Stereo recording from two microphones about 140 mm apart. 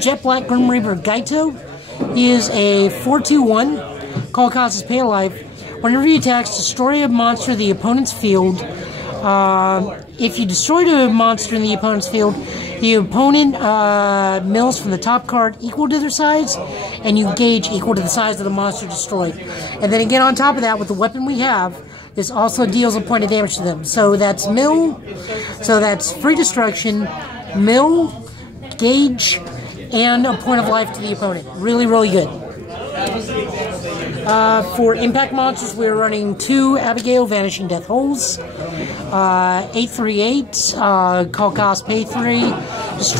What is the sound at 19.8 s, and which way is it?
Speech, 25° left (ahead or behind).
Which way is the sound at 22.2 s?
35° left (ahead or behind).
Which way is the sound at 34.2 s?
45° left (ahead or behind).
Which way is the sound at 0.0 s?
40° left (ahead or behind).